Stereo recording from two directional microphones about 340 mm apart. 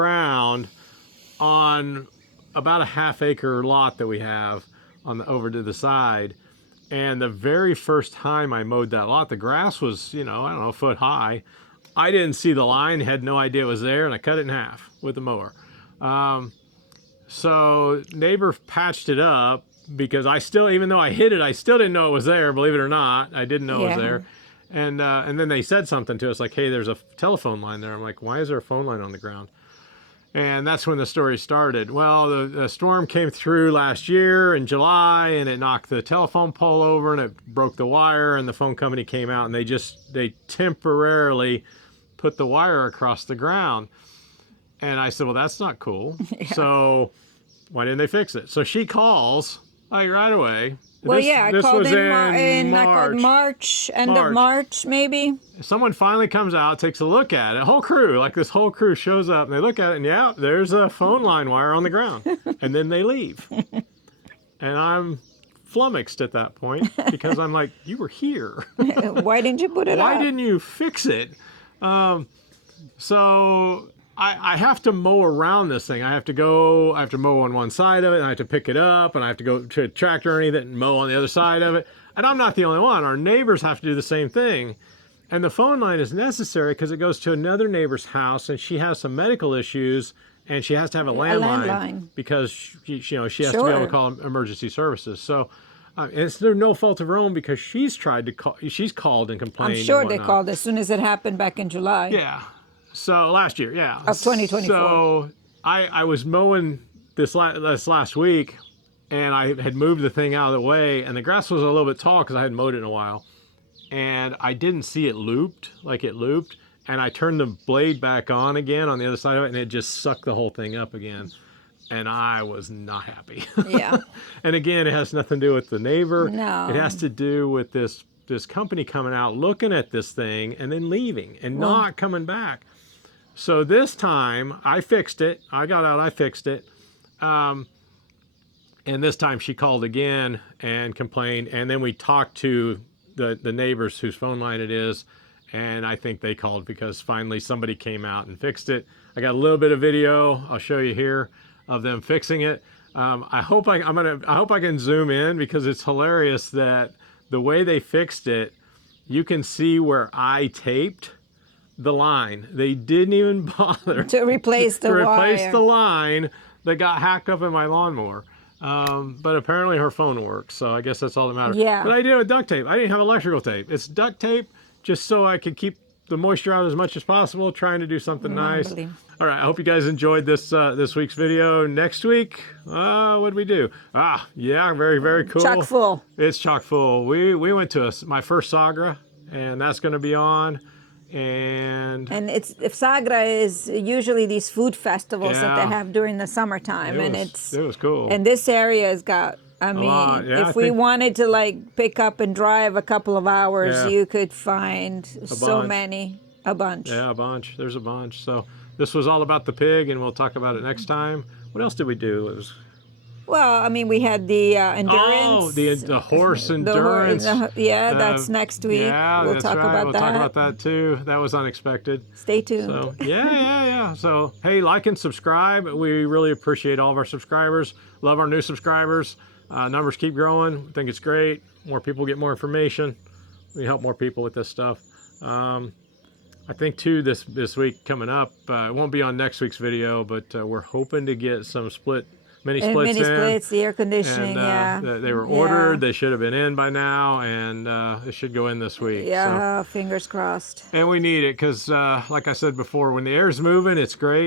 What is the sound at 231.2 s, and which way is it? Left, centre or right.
Speech, left.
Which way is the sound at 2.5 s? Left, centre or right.
Left.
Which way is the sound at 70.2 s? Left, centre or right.
Left.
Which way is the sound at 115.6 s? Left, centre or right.
Left.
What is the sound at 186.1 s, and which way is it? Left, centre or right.
Speech, left.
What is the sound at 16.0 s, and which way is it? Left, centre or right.
Speech, left.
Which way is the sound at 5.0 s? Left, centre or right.
Left.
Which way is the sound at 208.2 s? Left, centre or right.
Left.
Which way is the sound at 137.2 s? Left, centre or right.
Left.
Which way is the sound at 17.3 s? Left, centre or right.
Left.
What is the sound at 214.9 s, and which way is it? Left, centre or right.
Speech, left.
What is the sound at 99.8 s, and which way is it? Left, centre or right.
Speech, centre.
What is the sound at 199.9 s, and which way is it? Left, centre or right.
Speech, left.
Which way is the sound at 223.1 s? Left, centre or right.
Left.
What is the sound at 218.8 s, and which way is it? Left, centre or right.
Speech, left.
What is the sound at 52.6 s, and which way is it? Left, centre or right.
Speech, left.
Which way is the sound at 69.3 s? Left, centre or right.
Centre.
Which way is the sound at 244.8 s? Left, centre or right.
Left.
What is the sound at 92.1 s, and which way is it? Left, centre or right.
Speech, left.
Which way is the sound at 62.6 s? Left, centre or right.
Left.